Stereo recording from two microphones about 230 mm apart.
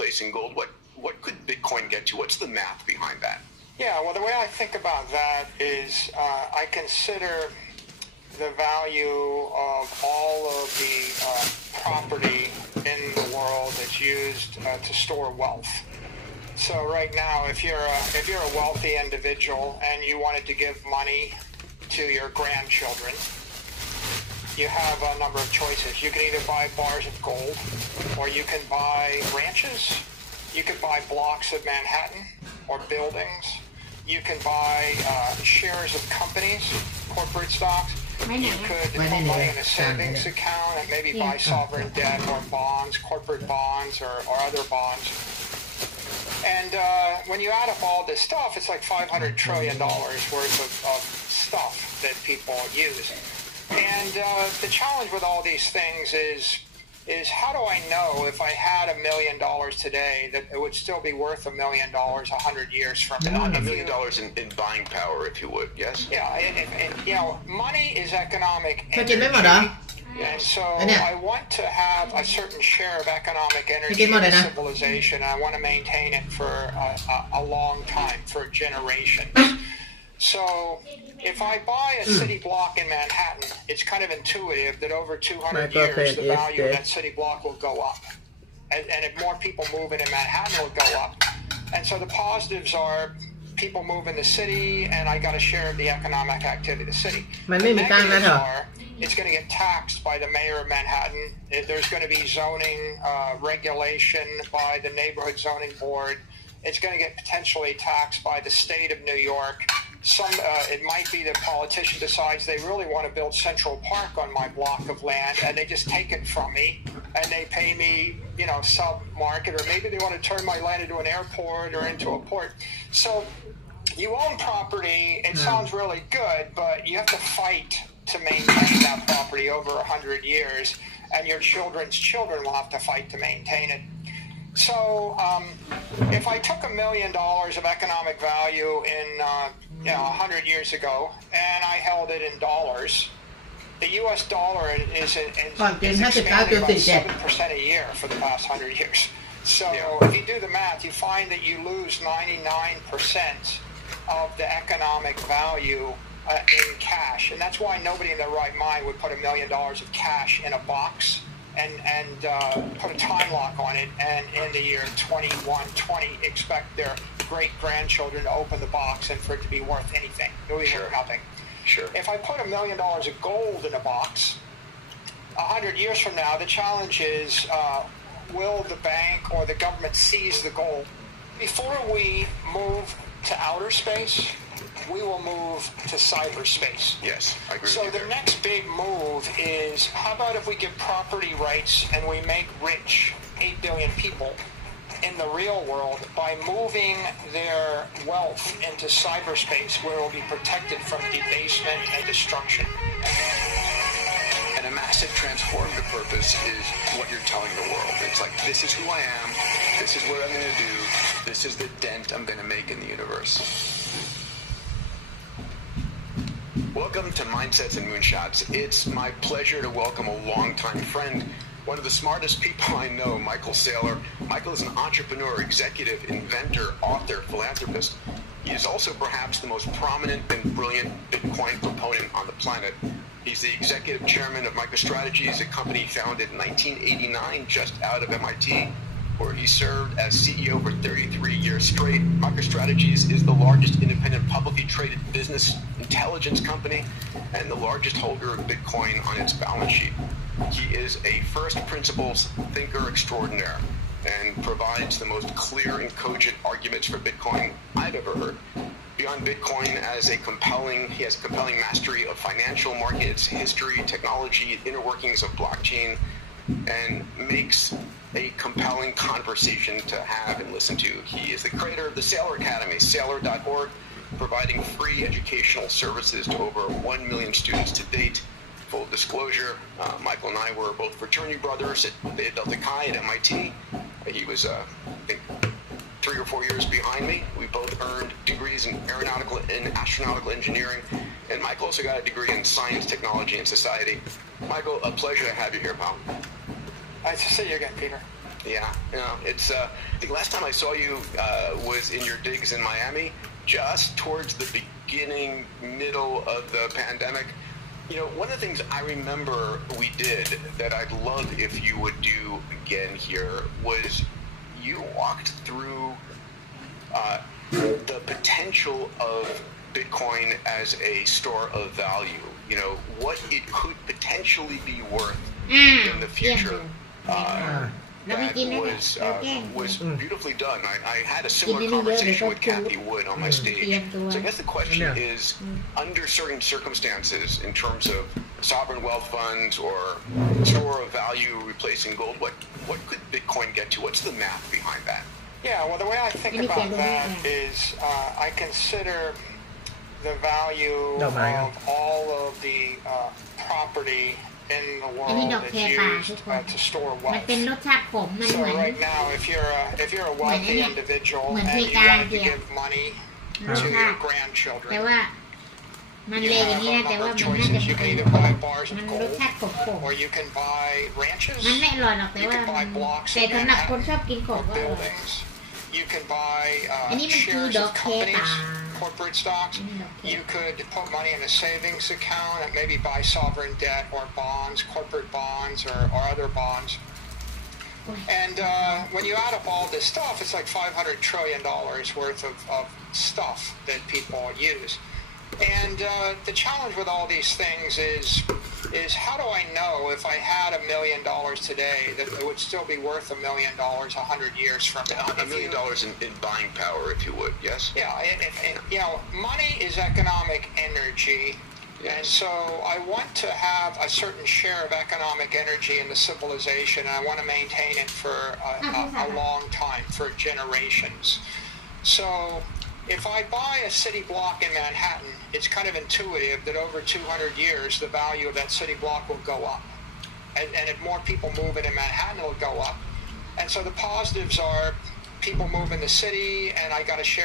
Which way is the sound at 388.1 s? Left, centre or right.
Left.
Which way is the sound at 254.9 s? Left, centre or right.
Left.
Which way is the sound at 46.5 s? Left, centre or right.
Left.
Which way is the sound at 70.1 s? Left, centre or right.
Left.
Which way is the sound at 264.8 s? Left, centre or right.
Left.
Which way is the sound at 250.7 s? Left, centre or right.
Left.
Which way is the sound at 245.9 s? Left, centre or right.
Left.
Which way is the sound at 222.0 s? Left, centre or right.
Left.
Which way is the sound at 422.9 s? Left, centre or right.
Left.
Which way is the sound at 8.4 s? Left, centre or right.
Left.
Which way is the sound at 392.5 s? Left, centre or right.
Left.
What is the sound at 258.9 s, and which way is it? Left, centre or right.
Speech, left.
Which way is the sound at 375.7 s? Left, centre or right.
Left.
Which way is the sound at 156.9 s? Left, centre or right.
Left.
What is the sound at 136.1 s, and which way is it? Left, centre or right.
Speech, left.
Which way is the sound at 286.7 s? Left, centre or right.
Left.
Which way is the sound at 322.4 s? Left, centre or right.
Left.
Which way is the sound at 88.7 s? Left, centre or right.
Left.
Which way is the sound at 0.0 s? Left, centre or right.
Left.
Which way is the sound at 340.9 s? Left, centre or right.
Left.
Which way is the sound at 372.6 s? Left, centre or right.
Left.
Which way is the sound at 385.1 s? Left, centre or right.
Left.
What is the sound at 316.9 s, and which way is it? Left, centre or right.
Speech, left.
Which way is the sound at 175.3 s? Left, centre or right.
Left.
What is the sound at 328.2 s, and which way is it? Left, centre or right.
Speech, left.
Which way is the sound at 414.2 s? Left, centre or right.
Left.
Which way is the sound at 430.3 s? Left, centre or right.
Left.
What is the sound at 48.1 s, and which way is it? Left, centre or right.
Speech, left.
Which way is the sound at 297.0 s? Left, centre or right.
Left.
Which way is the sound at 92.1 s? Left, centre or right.
Left.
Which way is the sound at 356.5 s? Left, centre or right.
Left.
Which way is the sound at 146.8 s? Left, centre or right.
Left.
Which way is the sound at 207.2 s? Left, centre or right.
Left.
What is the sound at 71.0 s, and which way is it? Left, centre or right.
Cutlery, left.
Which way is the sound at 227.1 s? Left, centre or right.
Left.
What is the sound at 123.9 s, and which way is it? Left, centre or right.
Speech, left.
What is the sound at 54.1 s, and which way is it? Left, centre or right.
Speech, left.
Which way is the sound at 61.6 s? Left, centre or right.
Left.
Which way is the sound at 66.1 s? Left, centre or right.
Left.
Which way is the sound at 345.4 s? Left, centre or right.
Left.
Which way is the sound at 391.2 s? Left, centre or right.
Left.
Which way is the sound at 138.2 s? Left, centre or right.
Left.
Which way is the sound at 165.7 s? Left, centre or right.
Left.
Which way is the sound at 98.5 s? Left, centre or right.
Left.